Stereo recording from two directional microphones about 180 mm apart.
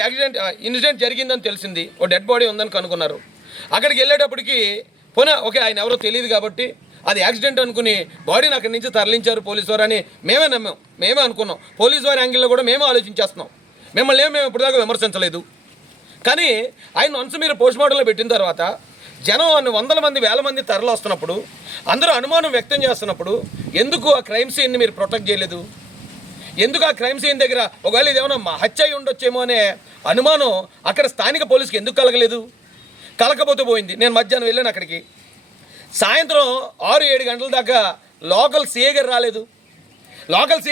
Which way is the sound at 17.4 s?
Centre (ahead or behind).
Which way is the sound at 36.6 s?
5° right (ahead or behind).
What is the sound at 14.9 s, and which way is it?
Speech, 30° right (ahead or behind).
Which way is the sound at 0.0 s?
Centre (ahead or behind).